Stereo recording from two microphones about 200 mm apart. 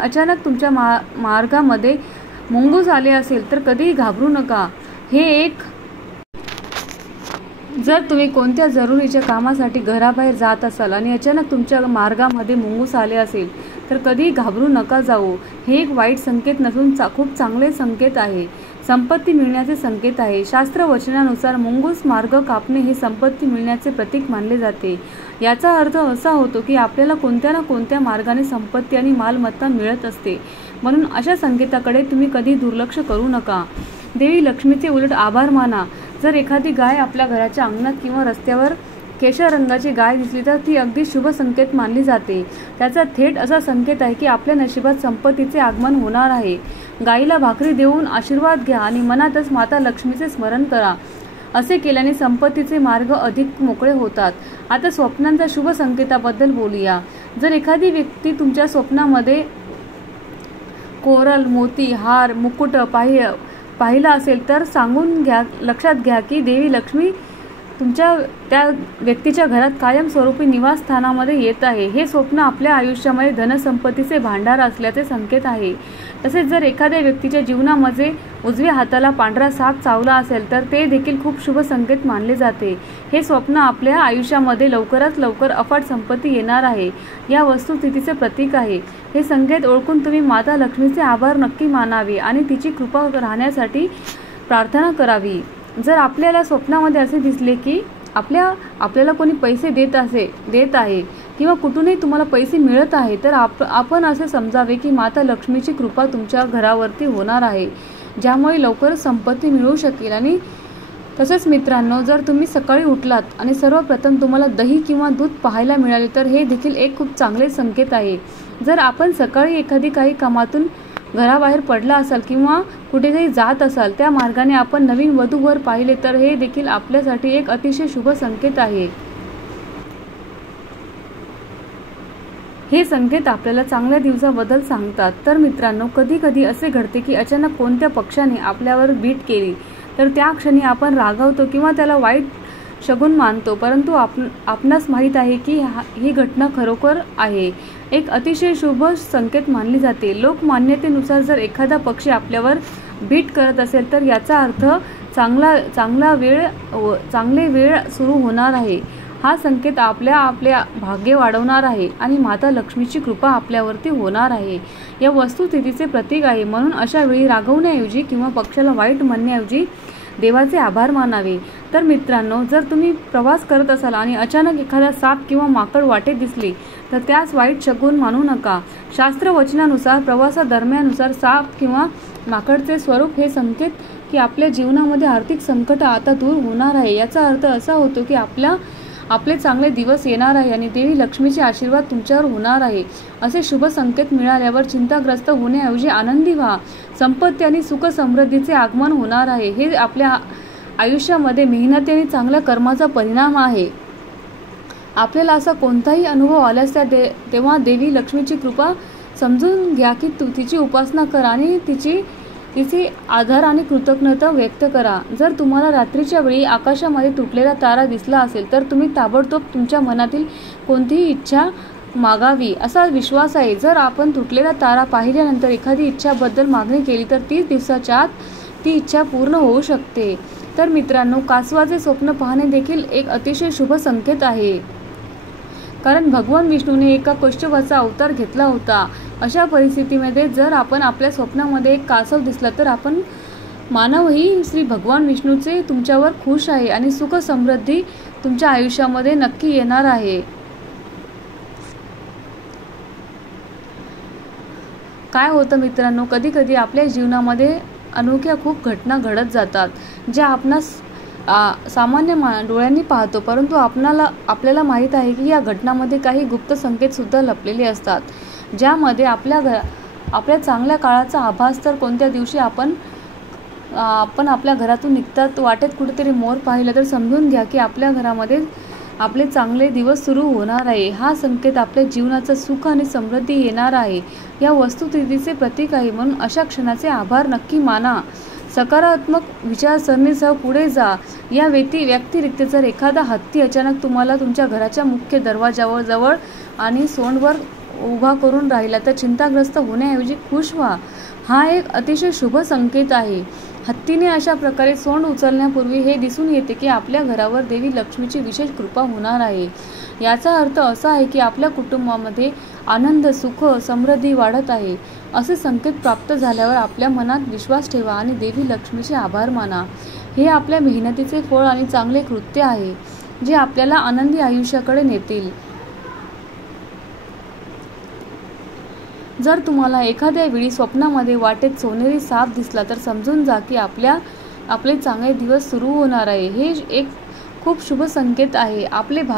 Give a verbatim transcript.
अचानक तुमच्या मा मार्गामध्ये मुंगूस आले असेल तर कधीही घाबरू नका. हे एक जर तुम्ही कोणत्या जरुरीच्या कामासाठी घराबाहेर जात असाल आणि अचानक तुमच्या मार्गामध्ये मुंगूस आले असेल तर कधीही घाबरू नका जाऊ. हे एक वाईट संकेत नसून चा खूप चांगले संकेत आहे. संपत्ती मिळण्याचे संकेत आहे. शास्त्र वचनानुसार मुंगूस मार्ग कापणे हे संपत्ती मिळण्याचे प्रतीक मानले जाते. याचा अर्थ असा होतो की आपल्याला कोणत्या ना कोणत्या मार्गाने संपत्ती आणि मालमत्ता मिळत असते. म्हणून अशा संकेताकडे तुम्ही कधी दुर्लक्ष करू नका. देवी लक्ष्मीचे उलट आभार माना. जर एखादी गाय आपल्या घराच्या अंगणात किंवा रस्त्यावर केशर रंगाची गाय दिसली तर ती अगदी शुभ संकेत मानली जाते. त्याचा थेट असा संकेत आहे की आपल्या नशिबात संपत्तीचे आगमन होणार आहे. गायीला भाकरी देऊन आशीर्वाद घ्या आणि मनातच माता लक्ष्मीचे स्मरण करा. असे केल्याने संपत्तीचे मार्ग अधिक मोकळे होतात. आता स्वप्नांच्या शुभ संकेताबद्दल बोलूया. जर एखादी व्यक्ती तुमच्या स्वप्नामध्ये कोरल, मोती, हार, मुकुट पाहि पाहिला असेल तर सांगून घ्या लक्षात घ्या की देवी लक्ष्मी तुमच्या त्या व्यक्तीच्या घरात कायमस्वरूपी निवासस्थानामध्ये येत आहे. हे स्वप्न आपल्या आयुष्यामध्ये धनसंपत्तीचे भांडार असल्याचे संकेत आहे. तसेच जर एखाद्या व्यक्तीच्या जीवनामध्ये उजव्या हाताला पांढरा साप चावला असेल तर ते देखील खूप शुभ संकेत मानले जाते. हे स्वप्न आपल्या आयुष्यामध्ये लवकरात लवकर अफाट संपत्ती येणार आहे या वस्तुस्थितीचे प्रतीक आहे. हे संकेत ओळखून तुम्ही माता लक्ष्मीचे आभार नक्की मानावे आणि तिची कृपा राहण्यासाठी प्रार्थना करावी. जर आपल्याला स्वप्नामध्ये असे दिसले की आपल्या आपल्याला कोणी पैसे देत असे देत आहे किंवा कुठूनही तुम्हाला पैसे मिळत आहे तर आप आपण असे समजावे की माता लक्ष्मीची कृपा तुमच्या घरावरती होणार आहे, ज्यामुळे लवकरच संपत्ती मिळू शकेल. आणि तसेच मित्रांनो, जर तुम्ही सकाळी उठलात आणि सर्वप्रथम तुम्हाला दही किंवा दूध पाहायला मिळाले तर हे देखील एक खूप चांगले संकेत आहे. जर आपण सकाळी एखादी काही कामातून घराबाहेर पडला असाल किंवा कुठेतरी जात असाल त्या मार्गाने आपण नवीन वधूवर पाहिले तर हे देखील आपल्यासाठी एक अतिशय शुभ संकेत आहे. हे संकेत आपल्याला चांगल्या दिवसाबद्दल सांगतात. तर मित्रांनो, कधी कधी असे घडते की अचानक कोणत्या पक्षाने आपल्यावर बीट केली तर त्या क्षणी आपण रागावतो किंवा त्याला वाईट शगुन मानतो. परंतु आपण आपणास माहीत आहे की ही घटना खरोखर आहे एक अतिशय शुभ संकेत मानली जाते. लोकमान्यतेनुसार जर एखादा पक्षी आपल्यावर बीट करत असेल तर याचा अर्थ चांगला चांगला वेळ चांगले वेळ सुरू होणार आहे. हा संकेत आपल्या आपल्या भाग्य वाढवणार आहे आणि माता लक्ष्मीची कृपा आपल्यावरती होणार आहे या वस्तुस्थितीचे प्रतीक आहे. म्हणून अशा वेळी रागवण्याऐवजी किंवा पक्षाला वाईट म्हणण्याऐवजी देवाचे आभार मानावे. तर मित्रांनो, जर तुम्ही प्रवास करत असाल आणि अचानक एखादा साप किंवा माकड वाटेत दिसले तर त्यास वाईट शगुन मानू नका. शास्त्र वचनानुसार प्रवासादरम्यानुसार साप किंवा माकडचे स्वरूप हे संकेत की आपल्या जीवनामध्ये आर्थिक संकट आता दूर होणार आहे. याचा अर्थ असा होतो की आपल्या आपले चांगले दिवस येणार आहे आणि देवी लक्ष्मीचे आशीर्वाद तुमच्यावर होणार आहे असे शुभ संकेत मिळाल्यावर चिंताग्रस्त होण्याऐवजी आनंदी व्हा. संपत्ती आणि सुख समृद्धीचे आगमन होणार आहे. हे आपल्या आयुष्यामध्ये मेहनती आणि चांगल्या कर्माचा परिणाम आहे. आपल्याला असा कोणताही अनुभव आल्यास त्या दे तेव्हा देवी लक्ष्मीची कृपा समजून घ्या की तू तिची उपासना करा आणि तिची तिची आधार आणि कृतज्ञता व्यक्त करा. जर तुम्हाला रात्रीच्या वेळी आकाशामध्ये तुटलेला तारा दिसला असेल तर तुम्ही ताबडतोब तुमच्या मनातील कोणतीही इच्छा मागावी असा विश्वास आहे. जर आपण तुटलेला तारा पाहिल्यानंतर एखादी इच्छाबद्दल मागणी केली तर तीस दिवसाच्या आत ती इच्छा पूर्ण होऊ शकते. तर मित्रांनो, कासवाचे स्वप्न पाहणे देखील एक अतिशय शुभ संकेत आहे, कारण भगवान विष्णूने एका कौष्टवाचा अवतार घेतला होता. अशा परिस्थितीमध्ये जर आपण आपल्या स्वप्नामध्ये एक कासव दिसला तर आपण मानवही श्री भगवान विष्णूचे तुमच्यावर खुश आहे आणि सुख समृद्धी तुमच्या आयुष्यामध्ये नक्की येणार आहे. काय होतं मित्रांनो, कधी कधी आपल्या जीवनामध्ये अनोख्या खूप घटना घडत जातात ज्या आपणास सामान्य मा डोळ्यांनी पाहतो, परंतु आपणाला आपल्याला माहीत आहे की या घटनांमध्ये काही गुप्त संकेतसुद्धा लपलेले असतात, ज्यामध्ये आपल्या घ आपल्या चांगल्या काळाचा आभास. तर कोणत्या दिवशी आपण आपण आपल्या घरातून निघतात वाटेत कुठेतरी मोर पाहिलं तर समजून घ्या की आपल्या घरामध्ये आपले चांगले दिवस सुरू होणार आहे. हा संकेत आपल्या जीवनाचं सुख आणि समृद्धी येणार आहे या वस्तुस्थितीचे प्रतीक आहे. म्हणून अशा क्षणाचे आभार नक्की माना. सकारात्मक विचारसरणीसह पुढे जा. या व्यक्ती व्यतिरिक्त जर एखादा हत्ती अचानक तुम्हाला तुमच्या घराच्या मुख्य दरवाजावर जवळ आणि सोंडवर उभा करून राहिला तर चिंताग्रस्त होण्याऐवजी खुश व्हा. हा एक अतिशय शुभ संकेत आहे. हत्तीने अशा प्रकारे सोंड उचलण्यापूर्वी हे दिसून येते की आपल्या घरावर देवी लक्ष्मीची विशेष कृपा होणार आहे. याचा अर्थ असा आहे की आपल्या कुटुंबामध्ये आनंद, सुख, समृद्धी वाढत आहे. असे संकेत प्राप्त झाल्यावर आपल्या मनात विश्वास ठेवा आणि देवी लक्ष्मीचे आभार माना. हे आपल्या मेहनतीचे फळ आणि चांगले कृत्य आहे जे आपल्याला आनंदी आयुष्याकडे नेतील. जर तुम्हाला एखाद्या वेळी स्वप्नामध्ये वाटेत सोनेरी साप दिसला तर समजून जा की आपल्या आपले चांगले दिवस सुरू होणार आहे. हे एक खूप शुभ संकेत आहे. आपले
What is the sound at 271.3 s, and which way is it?
Speech, 15° left (ahead or behind).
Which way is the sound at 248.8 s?
5° right (ahead or behind).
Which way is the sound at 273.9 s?
10° right (ahead or behind).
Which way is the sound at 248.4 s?
5° right (ahead or behind).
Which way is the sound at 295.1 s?
10° right (ahead or behind).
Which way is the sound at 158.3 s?
15° right (ahead or behind).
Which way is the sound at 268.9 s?
5° right (ahead or behind).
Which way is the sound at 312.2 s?
15° right (ahead or behind).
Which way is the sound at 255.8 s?
10° right (ahead or behind).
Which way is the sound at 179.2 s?
10° right (ahead or behind).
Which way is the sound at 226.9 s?
5° right (ahead or behind).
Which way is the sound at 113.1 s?
15° right (ahead or behind).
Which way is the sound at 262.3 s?
10° right (ahead or behind).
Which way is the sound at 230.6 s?
10° right (ahead or behind).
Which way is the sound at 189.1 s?
10° right (ahead or behind).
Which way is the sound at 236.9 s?
10° right (ahead or behind).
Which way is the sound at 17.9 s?
15° right (ahead or behind).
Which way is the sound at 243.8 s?
20° right (ahead or behind).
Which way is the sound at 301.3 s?
10° right (ahead or behind).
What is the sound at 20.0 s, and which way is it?
A woman's voice, 15° right (ahead or behind).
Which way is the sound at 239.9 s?
10° right (ahead or behind).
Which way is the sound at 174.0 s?
10° right (ahead or behind).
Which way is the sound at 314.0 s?
15° right (ahead or behind).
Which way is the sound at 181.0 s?
10° right (ahead or behind).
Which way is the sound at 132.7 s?
10° right (ahead or behind).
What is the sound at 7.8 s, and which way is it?
A woman's voice, 10° right (ahead or behind).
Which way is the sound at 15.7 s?
10° right (ahead or behind).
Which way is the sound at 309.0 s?
15° right (ahead or behind).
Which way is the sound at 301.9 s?
10° left (ahead or behind).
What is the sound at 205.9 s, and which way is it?
A woman's voice, 10° right (ahead or behind).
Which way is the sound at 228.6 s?
10° right (ahead or behind).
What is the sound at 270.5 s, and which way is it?
A woman's voice, 15° left (ahead or behind).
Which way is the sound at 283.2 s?
10° right (ahead or behind).